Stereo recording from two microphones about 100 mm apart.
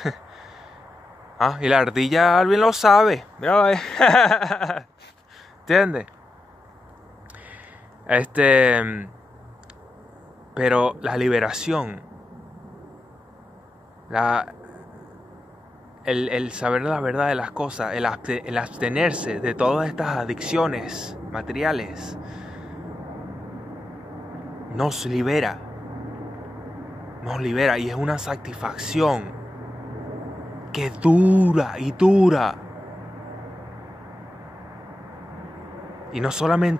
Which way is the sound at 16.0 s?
5° right (ahead or behind).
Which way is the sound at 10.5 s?
10° right (ahead or behind).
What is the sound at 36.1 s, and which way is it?
Speech, 5° right (ahead or behind).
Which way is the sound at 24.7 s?
5° right (ahead or behind).